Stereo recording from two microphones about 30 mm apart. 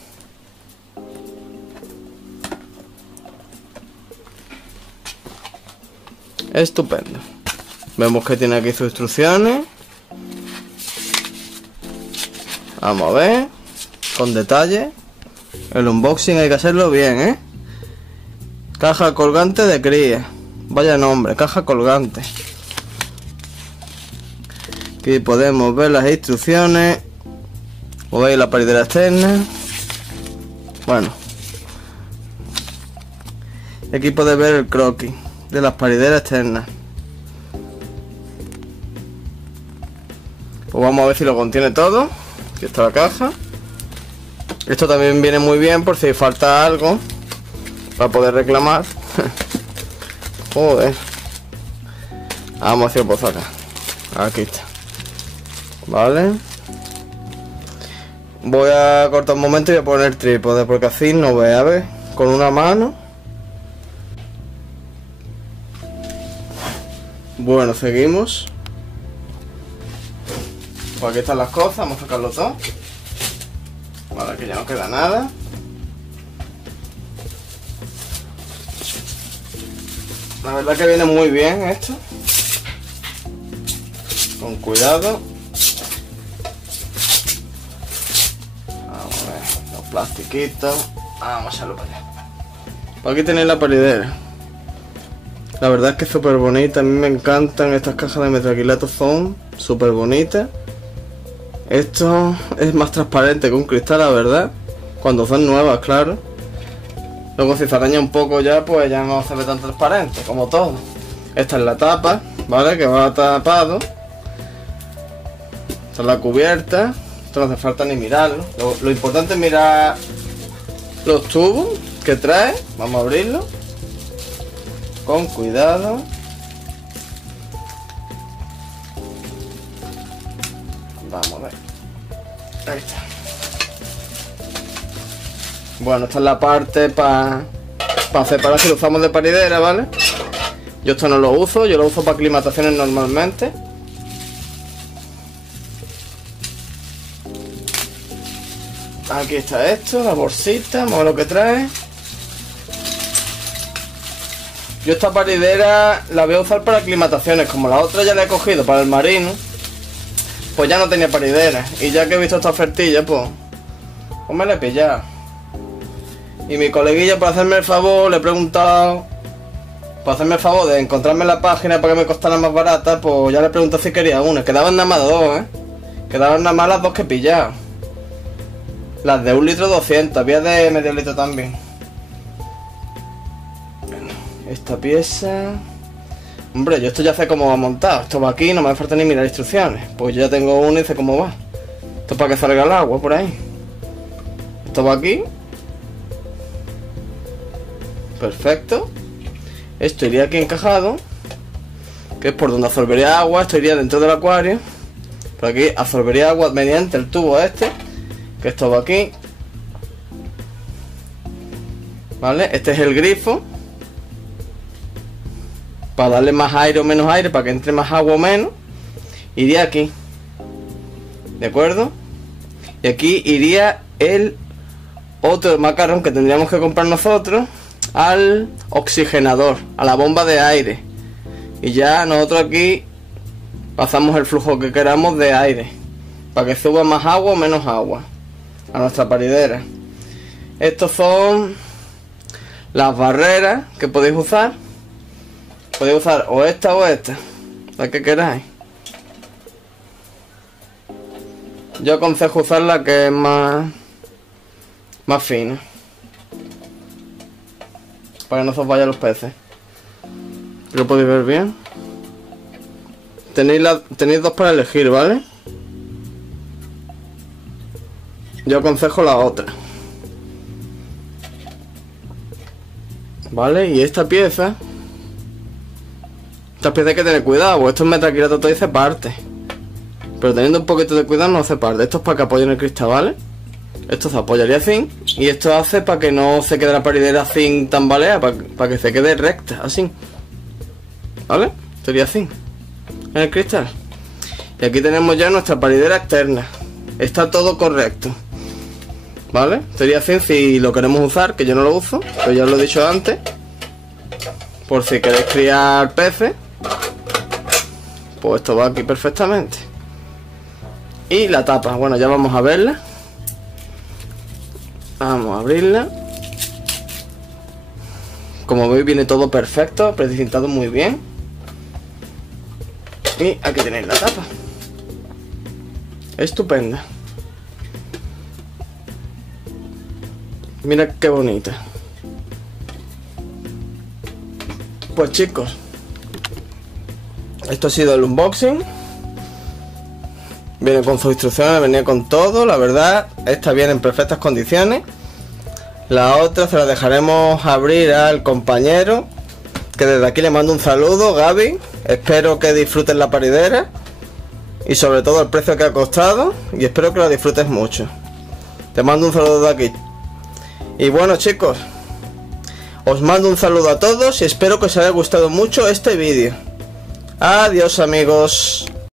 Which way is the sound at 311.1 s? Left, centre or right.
Right.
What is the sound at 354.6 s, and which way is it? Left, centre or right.
Speech, centre.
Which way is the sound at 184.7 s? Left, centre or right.
Centre.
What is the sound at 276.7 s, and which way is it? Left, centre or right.
Speech, right.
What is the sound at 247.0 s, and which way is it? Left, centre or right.
Music, right.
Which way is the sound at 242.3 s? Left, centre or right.
Right.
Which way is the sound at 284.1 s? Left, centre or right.
Right.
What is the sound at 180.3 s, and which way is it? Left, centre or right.
Speech, centre.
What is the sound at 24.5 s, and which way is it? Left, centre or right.
Speech, centre.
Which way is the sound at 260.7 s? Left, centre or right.
Centre.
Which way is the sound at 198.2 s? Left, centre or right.
Right.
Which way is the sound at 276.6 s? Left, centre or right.
Right.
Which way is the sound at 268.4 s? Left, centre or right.
Right.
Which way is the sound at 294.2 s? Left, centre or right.
Right.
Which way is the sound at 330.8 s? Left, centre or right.
Right.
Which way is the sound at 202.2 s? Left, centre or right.
Right.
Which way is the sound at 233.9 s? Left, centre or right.
Right.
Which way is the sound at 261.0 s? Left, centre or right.
Right.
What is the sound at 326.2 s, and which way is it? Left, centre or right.
Speech, right.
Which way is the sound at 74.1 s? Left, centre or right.
Centre.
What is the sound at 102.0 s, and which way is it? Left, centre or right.
Speech, centre.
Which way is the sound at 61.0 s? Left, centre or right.
Right.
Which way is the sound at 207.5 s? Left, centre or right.
Centre.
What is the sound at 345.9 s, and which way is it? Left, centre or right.
Speech, centre.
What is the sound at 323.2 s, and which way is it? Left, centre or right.
Speech, right.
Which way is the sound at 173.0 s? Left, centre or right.
Centre.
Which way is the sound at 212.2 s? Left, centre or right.
Right.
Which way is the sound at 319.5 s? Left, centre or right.
Right.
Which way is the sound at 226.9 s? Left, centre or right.
Centre.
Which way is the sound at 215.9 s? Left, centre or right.
Right.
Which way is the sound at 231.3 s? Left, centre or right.
Right.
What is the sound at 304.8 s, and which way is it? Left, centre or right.
Speech, centre.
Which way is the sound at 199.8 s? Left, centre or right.
Centre.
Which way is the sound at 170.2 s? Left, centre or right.
Centre.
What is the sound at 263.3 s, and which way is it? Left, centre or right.
Speech, right.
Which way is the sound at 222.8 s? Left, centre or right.
Right.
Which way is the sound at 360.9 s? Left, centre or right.
Centre.